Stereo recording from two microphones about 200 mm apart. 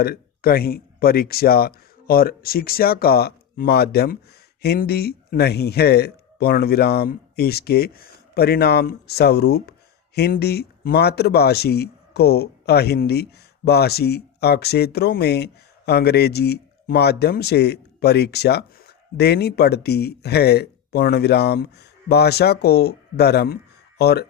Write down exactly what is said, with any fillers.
कहीं परीक्षा और शिक्षा का माध्यम हिंदी नहीं है, पूर्ण विराम। इसके परिणाम स्वरूप हिंदी मातृभाषी को अहिंदी भाषी क्षेत्रों में अंग्रेजी माध्यम से परीक्षा देनी पड़ती है, पूर्ण विराम। भाषा को धर्म और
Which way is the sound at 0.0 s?
50° left (ahead or behind).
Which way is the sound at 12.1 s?
55° left (ahead or behind).